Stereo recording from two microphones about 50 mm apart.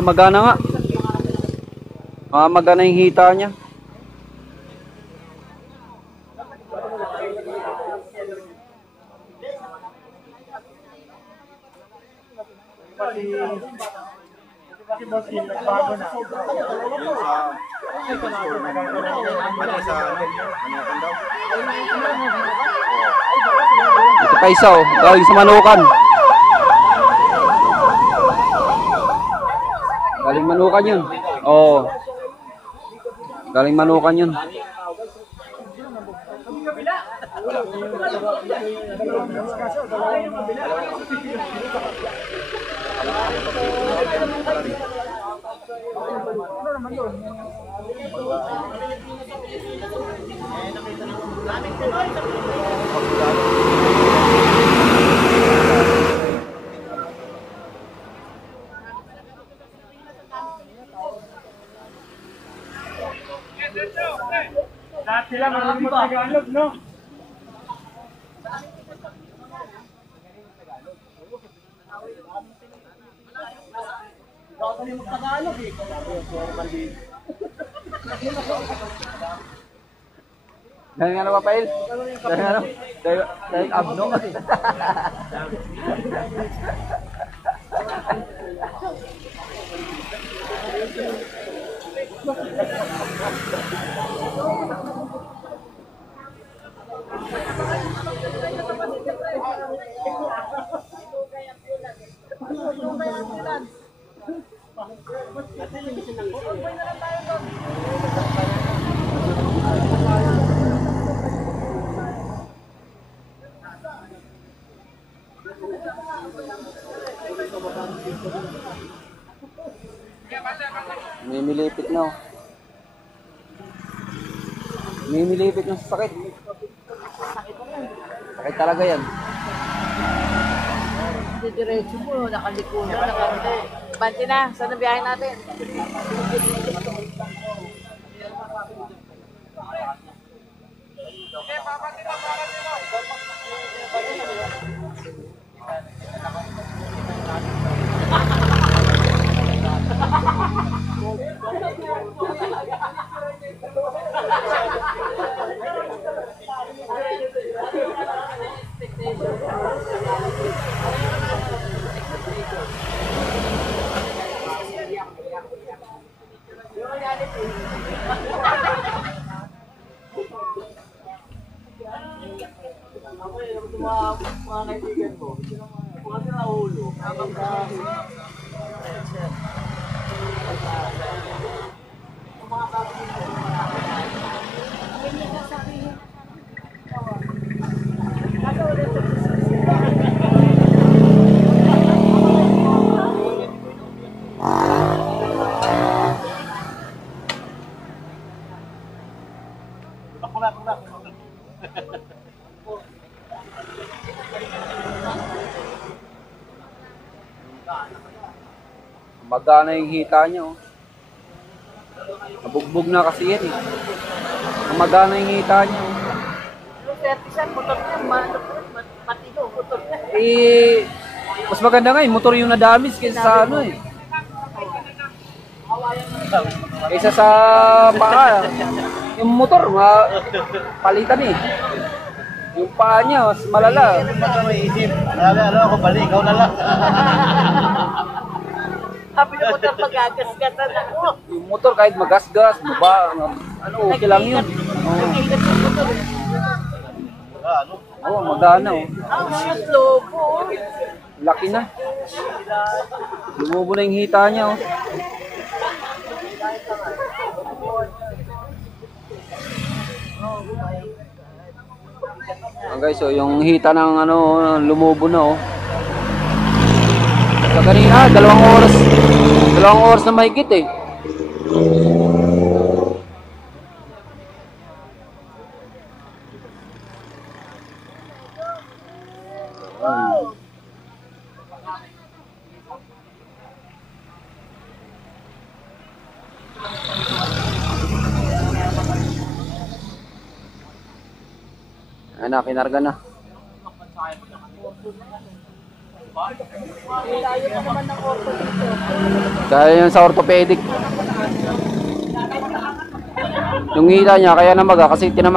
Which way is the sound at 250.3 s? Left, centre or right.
Centre.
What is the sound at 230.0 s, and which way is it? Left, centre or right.
Speech, centre.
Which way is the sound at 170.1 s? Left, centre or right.
Centre.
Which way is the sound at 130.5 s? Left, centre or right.
Left.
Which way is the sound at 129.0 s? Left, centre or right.
Centre.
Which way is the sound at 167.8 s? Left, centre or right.
Left.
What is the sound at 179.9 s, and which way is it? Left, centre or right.
Vehicle, left.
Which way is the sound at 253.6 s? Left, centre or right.
Right.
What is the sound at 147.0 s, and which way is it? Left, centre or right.
Vehicle, centre.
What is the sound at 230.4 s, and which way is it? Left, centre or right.
Speech, centre.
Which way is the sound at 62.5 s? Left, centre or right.
Centre.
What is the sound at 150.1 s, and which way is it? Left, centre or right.
Music, centre.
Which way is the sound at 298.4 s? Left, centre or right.
Left.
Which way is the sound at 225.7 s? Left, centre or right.
Centre.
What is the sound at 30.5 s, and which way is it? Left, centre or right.
Speech, centre.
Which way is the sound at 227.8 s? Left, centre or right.
Centre.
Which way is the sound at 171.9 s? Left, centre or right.
Left.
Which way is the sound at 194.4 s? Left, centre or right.
Centre.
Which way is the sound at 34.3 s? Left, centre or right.
Centre.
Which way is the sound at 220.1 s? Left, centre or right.
Right.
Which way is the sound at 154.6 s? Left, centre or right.
Centre.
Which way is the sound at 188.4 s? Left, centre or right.
Centre.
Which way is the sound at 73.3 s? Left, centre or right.
Centre.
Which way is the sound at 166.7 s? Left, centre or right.
Centre.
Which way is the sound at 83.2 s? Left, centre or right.
Centre.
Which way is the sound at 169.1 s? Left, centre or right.
Centre.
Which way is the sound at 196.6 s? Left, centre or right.
Centre.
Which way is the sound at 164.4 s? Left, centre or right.
Centre.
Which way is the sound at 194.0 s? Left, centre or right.
Centre.